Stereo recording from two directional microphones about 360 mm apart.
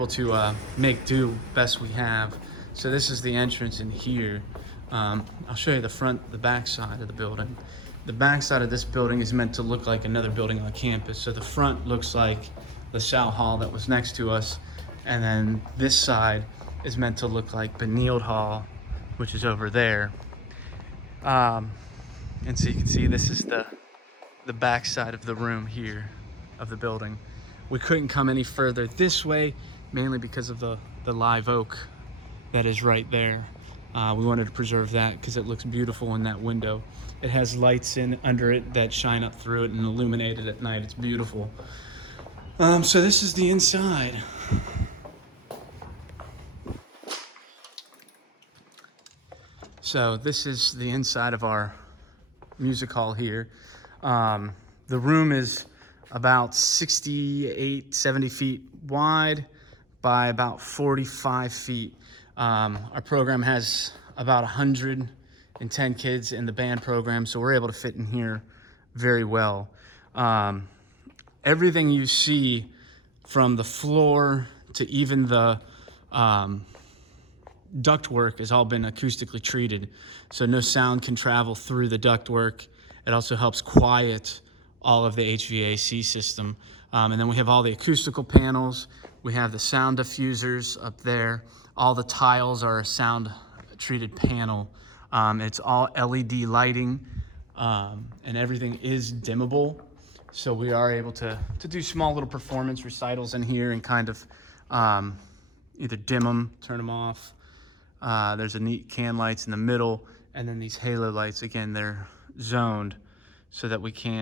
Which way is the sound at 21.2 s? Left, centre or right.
Centre.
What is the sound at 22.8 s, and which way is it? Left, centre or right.
Speech, centre.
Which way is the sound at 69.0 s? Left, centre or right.
Centre.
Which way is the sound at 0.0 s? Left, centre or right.
Centre.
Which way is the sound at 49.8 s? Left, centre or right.
Centre.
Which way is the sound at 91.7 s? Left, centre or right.
Centre.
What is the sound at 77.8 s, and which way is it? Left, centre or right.
Speech, centre.